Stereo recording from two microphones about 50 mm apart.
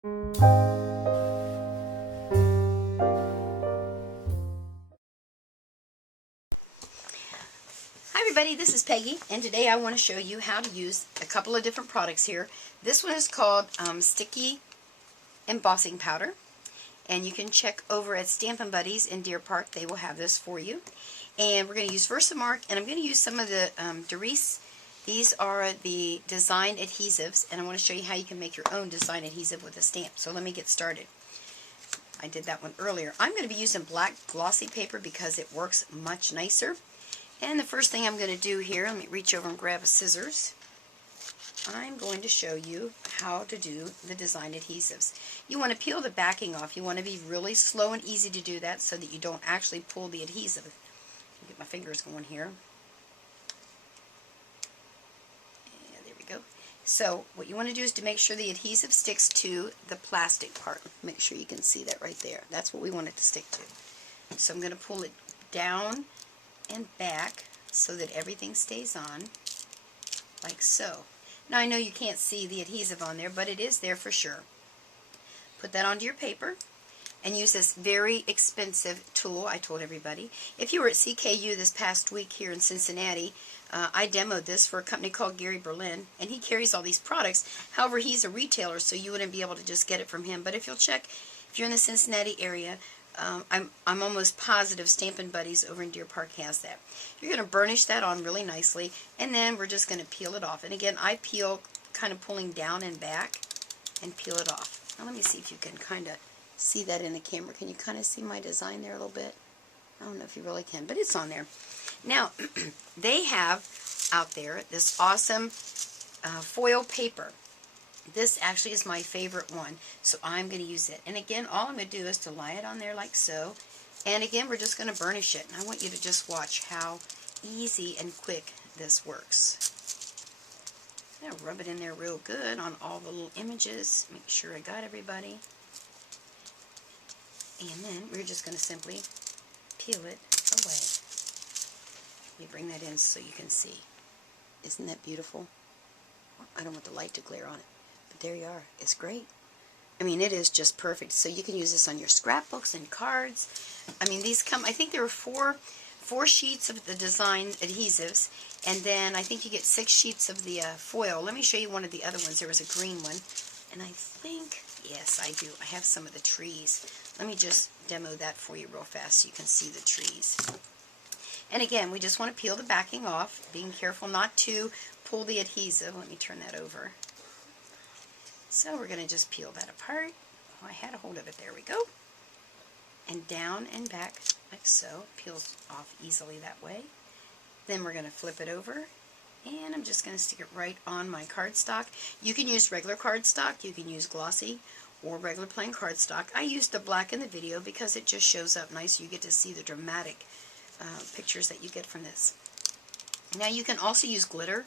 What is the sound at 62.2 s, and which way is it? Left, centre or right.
Speech, left.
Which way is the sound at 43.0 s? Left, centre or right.
Centre.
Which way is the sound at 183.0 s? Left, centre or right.
Left.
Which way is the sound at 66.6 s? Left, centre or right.
Centre.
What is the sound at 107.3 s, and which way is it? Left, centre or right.
Speech, left.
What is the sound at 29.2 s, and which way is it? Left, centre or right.
Speech, left.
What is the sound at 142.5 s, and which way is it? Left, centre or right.
Speech, left.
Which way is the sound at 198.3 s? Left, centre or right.
Centre.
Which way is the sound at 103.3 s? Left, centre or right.
Centre.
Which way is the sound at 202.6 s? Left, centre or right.
Centre.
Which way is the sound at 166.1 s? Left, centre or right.
Left.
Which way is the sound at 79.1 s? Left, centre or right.
Left.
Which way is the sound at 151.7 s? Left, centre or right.
Left.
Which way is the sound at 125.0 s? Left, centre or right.
Centre.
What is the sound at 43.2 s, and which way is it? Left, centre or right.
Speech, left.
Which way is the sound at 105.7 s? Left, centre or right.
Left.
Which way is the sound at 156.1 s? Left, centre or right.
Left.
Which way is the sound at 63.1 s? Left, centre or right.
Left.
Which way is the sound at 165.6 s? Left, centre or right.
Left.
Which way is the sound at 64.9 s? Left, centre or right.
Centre.